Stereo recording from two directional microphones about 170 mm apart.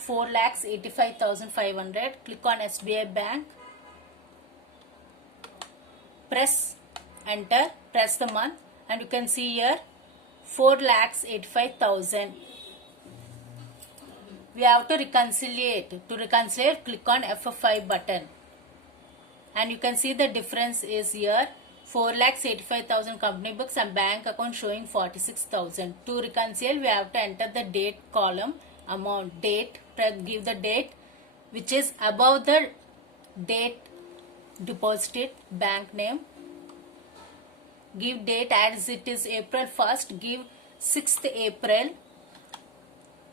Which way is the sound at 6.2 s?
45° right (ahead or behind).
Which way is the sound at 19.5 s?
45° right (ahead or behind).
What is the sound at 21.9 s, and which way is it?
A woman's voice, 50° right (ahead or behind).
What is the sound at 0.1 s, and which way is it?
A woman's voice, 45° right (ahead or behind).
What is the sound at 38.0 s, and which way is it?
A woman's voice, 50° right (ahead or behind).